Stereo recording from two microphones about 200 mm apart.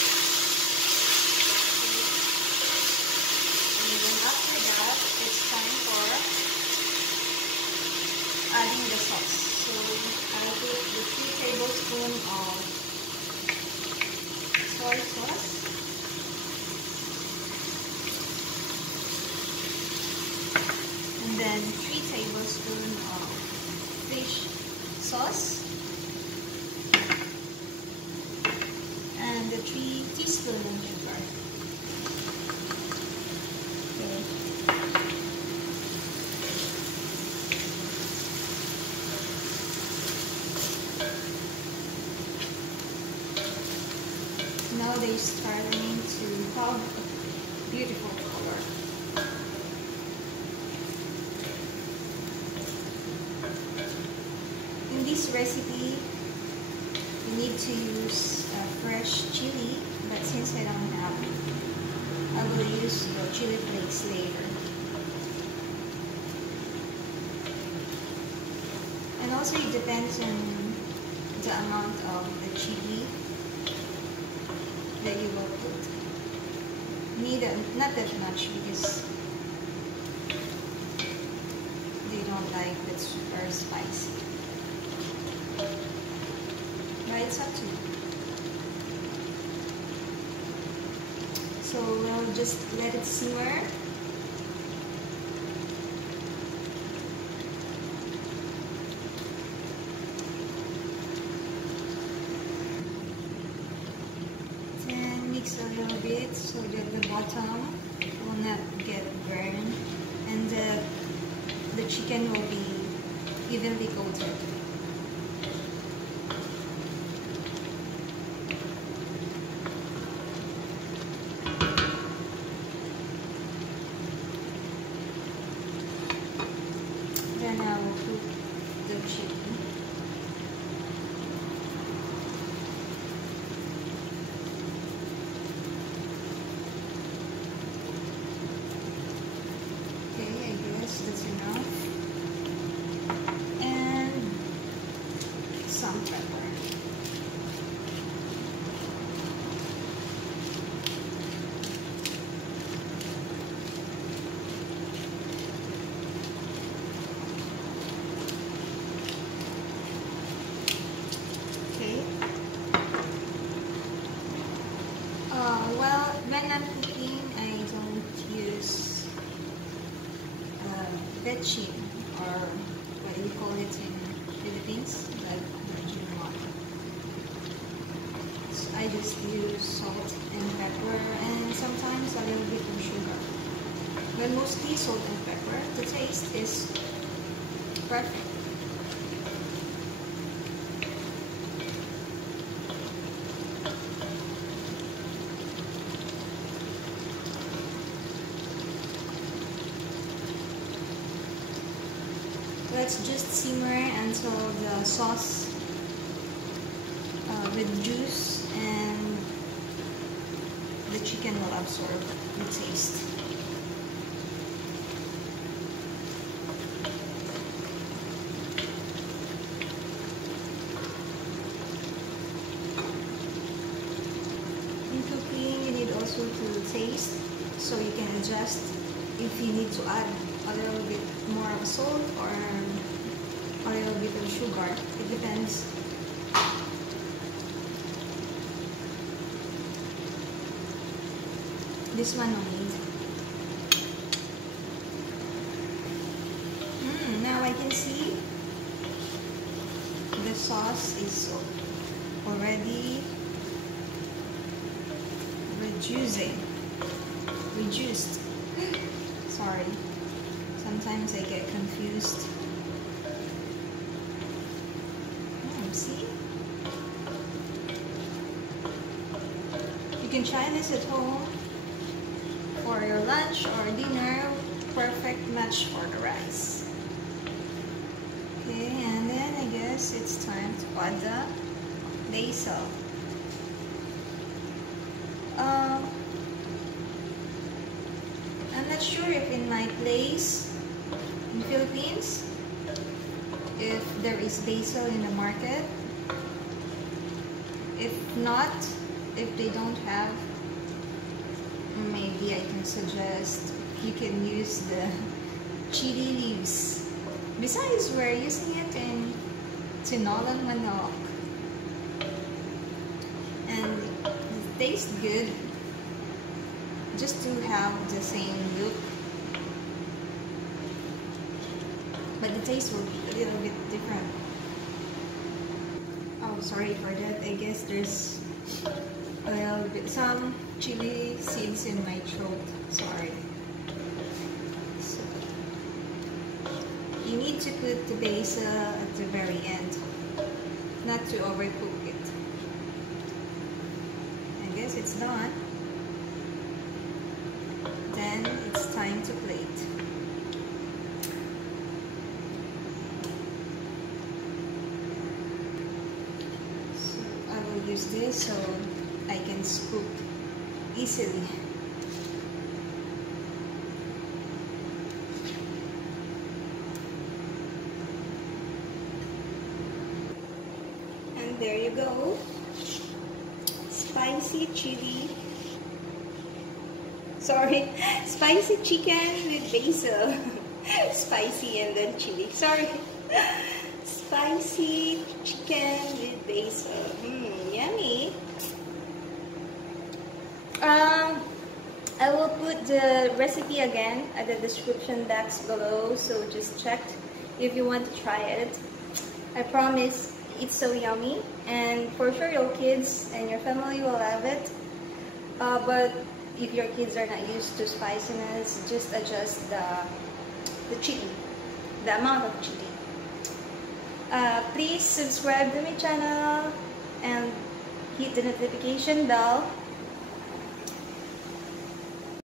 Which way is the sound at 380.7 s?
45° left (ahead or behind).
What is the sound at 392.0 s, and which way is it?
A woman's voice, 5° right (ahead or behind).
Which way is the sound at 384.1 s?
40° left (ahead or behind).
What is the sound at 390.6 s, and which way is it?
Child singing, 5° left (ahead or behind).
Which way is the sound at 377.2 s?
40° left (ahead or behind).